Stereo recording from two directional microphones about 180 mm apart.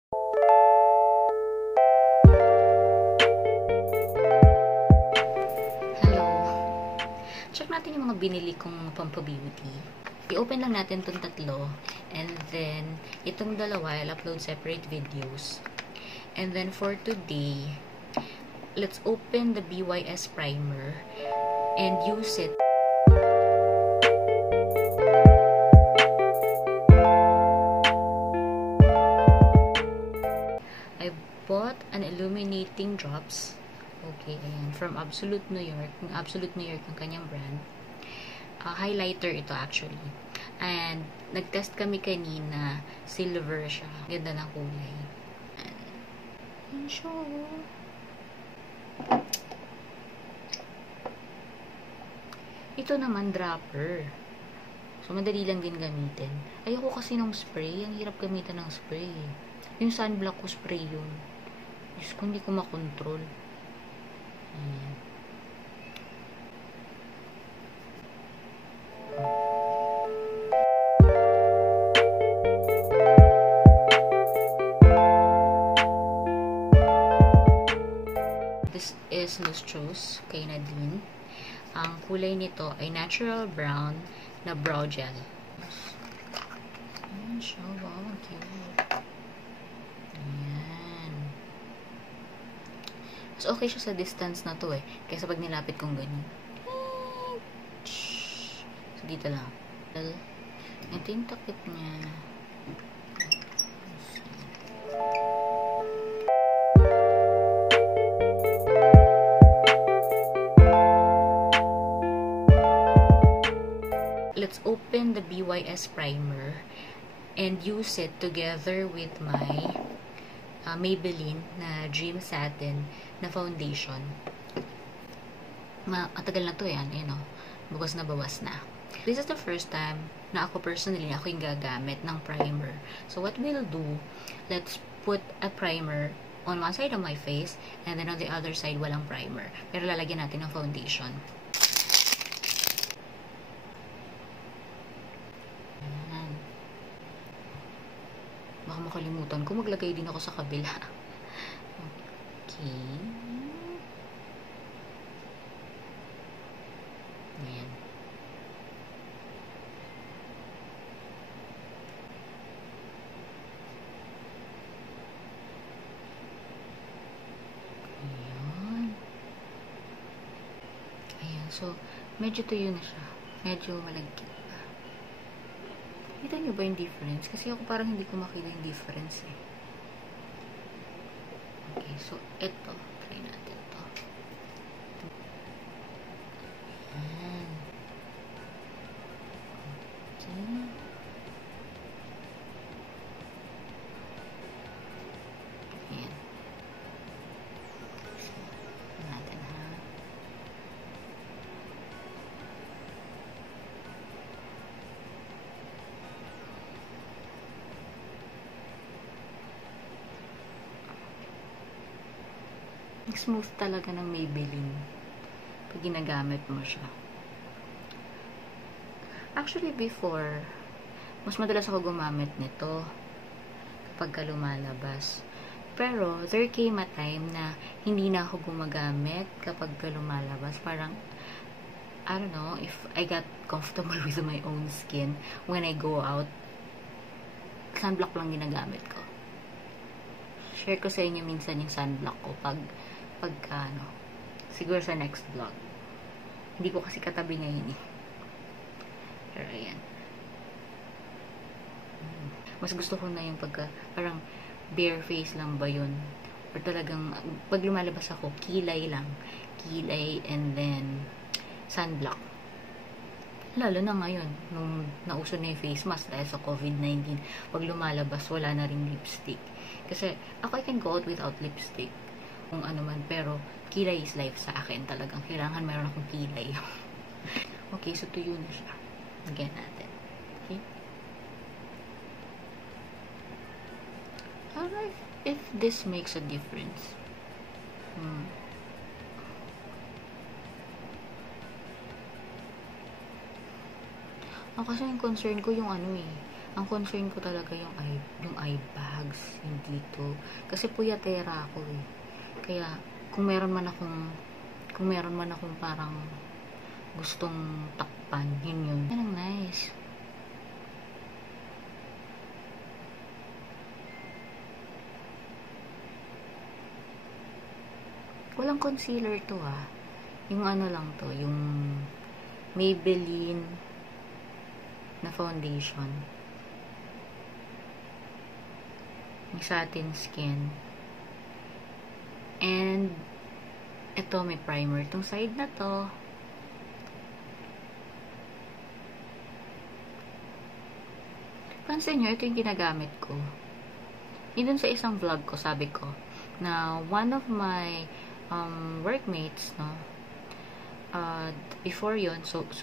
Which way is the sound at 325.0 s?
10° right (ahead or behind).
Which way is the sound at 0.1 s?
Centre (ahead or behind).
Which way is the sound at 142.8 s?
55° left (ahead or behind).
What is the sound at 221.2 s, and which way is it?
A woman's voice, 10° right (ahead or behind).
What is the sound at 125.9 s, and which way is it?
A woman's voice, centre (ahead or behind).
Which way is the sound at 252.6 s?
10° right (ahead or behind).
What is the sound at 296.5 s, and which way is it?
A woman's voice, 5° right (ahead or behind).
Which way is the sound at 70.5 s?
Centre (ahead or behind).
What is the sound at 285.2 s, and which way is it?
Speech, 5° right (ahead or behind).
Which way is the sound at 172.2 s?
5° right (ahead or behind).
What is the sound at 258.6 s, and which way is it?
A woman's voice, 10° right (ahead or behind).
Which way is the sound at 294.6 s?
5° right (ahead or behind).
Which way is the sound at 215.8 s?
10° right (ahead or behind).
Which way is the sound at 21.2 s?
Centre (ahead or behind).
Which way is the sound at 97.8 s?
Centre (ahead or behind).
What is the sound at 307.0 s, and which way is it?
Speech, 5° right (ahead or behind).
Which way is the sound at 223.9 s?
5° right (ahead or behind).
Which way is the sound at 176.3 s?
10° right (ahead or behind).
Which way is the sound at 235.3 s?
10° right (ahead or behind).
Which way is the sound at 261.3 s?
10° right (ahead or behind).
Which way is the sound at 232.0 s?
10° right (ahead or behind).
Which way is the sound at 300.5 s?
10° right (ahead or behind).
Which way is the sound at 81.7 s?
Centre (ahead or behind).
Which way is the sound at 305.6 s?
10° right (ahead or behind).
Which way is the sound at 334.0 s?
10° right (ahead or behind).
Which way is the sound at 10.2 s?
Centre (ahead or behind).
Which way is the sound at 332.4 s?
5° right (ahead or behind).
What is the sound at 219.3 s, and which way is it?
A woman's voice, 10° right (ahead or behind).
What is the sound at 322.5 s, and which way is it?
A woman's voice, 10° right (ahead or behind).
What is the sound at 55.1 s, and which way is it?
A woman's voice, 5° right (ahead or behind).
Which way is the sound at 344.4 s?
5° right (ahead or behind).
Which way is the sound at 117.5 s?
Centre (ahead or behind).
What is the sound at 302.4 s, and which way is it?
A woman's voice, 5° right (ahead or behind).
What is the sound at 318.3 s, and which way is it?
A woman's voice, 10° right (ahead or behind).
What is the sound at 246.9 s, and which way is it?
A woman's voice, 10° right (ahead or behind).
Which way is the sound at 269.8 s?
5° right (ahead or behind).